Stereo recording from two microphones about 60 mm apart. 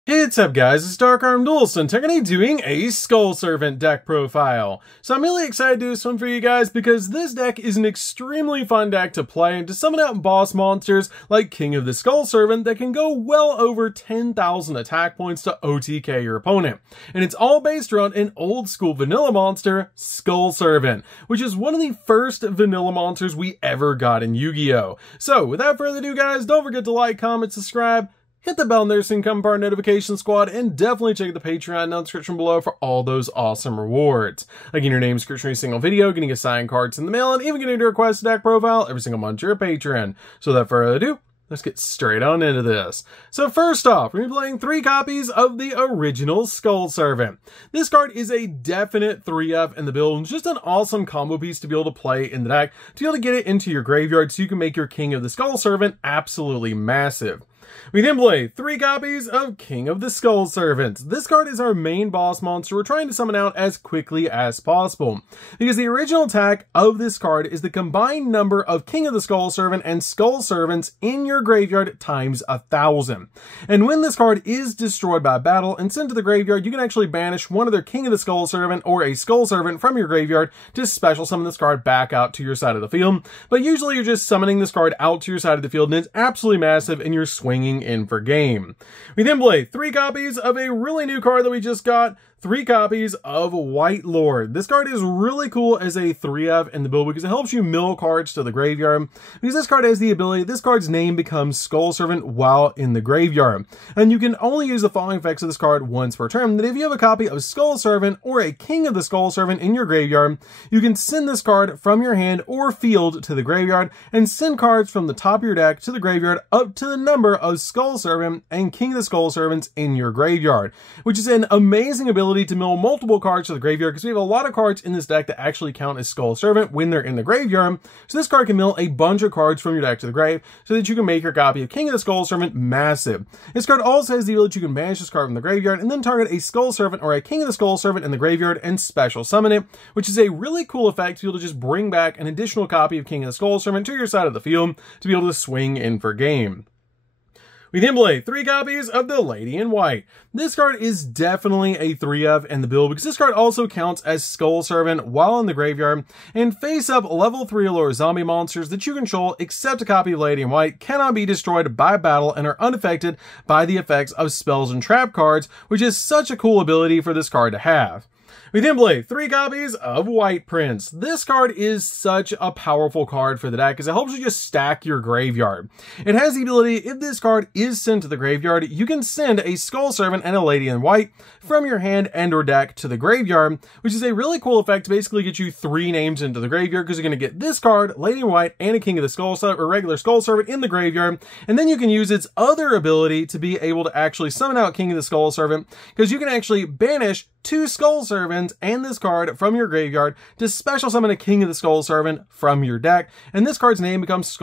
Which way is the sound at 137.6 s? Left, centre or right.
Left.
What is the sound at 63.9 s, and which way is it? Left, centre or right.
Speech, left.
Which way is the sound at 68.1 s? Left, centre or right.
Left.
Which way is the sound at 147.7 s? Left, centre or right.
Centre.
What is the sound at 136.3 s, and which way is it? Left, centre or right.
Speech, left.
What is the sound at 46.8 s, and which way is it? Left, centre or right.
Speech, centre.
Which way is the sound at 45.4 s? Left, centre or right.
Left.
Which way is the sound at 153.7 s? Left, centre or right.
Centre.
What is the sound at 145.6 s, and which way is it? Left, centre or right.
Speech, left.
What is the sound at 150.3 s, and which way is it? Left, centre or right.
Speech, left.